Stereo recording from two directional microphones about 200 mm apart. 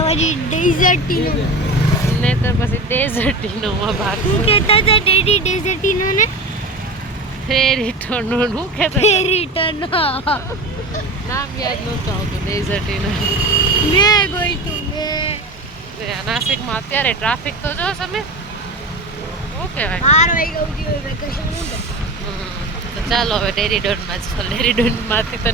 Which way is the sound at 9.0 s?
35° left (ahead or behind).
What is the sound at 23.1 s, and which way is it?
Speech, centre (ahead or behind).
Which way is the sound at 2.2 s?
10° left (ahead or behind).